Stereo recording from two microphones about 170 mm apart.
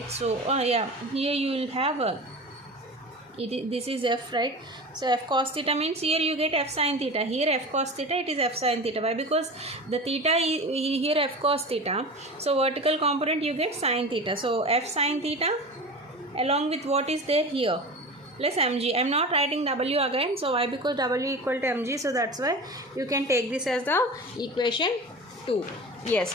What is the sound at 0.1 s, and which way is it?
A woman's voice, 40° right (ahead or behind).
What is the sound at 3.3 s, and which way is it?
A woman's voice, 35° right (ahead or behind).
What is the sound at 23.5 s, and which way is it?
A woman's voice, centre (ahead or behind).